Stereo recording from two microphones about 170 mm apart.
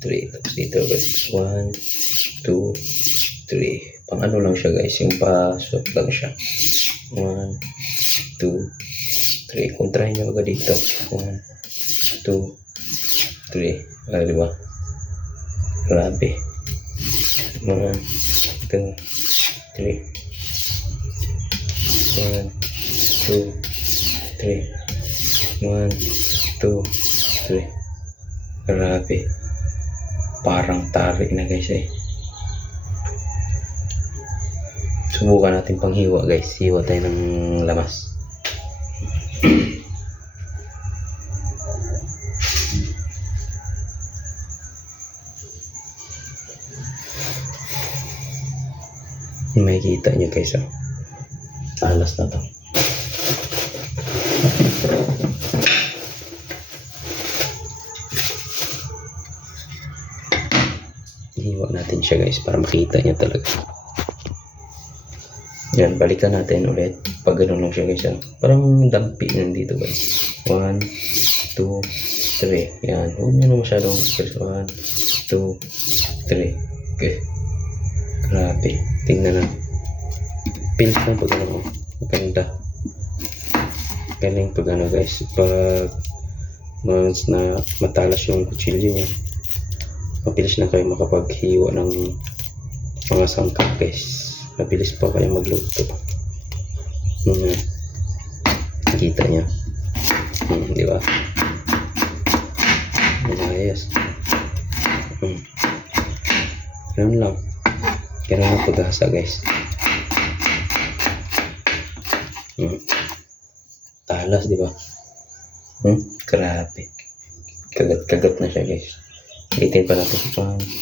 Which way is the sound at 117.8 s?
15° right (ahead or behind).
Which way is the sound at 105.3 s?
15° left (ahead or behind).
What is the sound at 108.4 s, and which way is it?
Speech, 15° left (ahead or behind).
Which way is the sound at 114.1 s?
50° left (ahead or behind).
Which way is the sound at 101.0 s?
15° left (ahead or behind).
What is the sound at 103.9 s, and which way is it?
Chopping, 15° left (ahead or behind).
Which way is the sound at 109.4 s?
15° left (ahead or behind).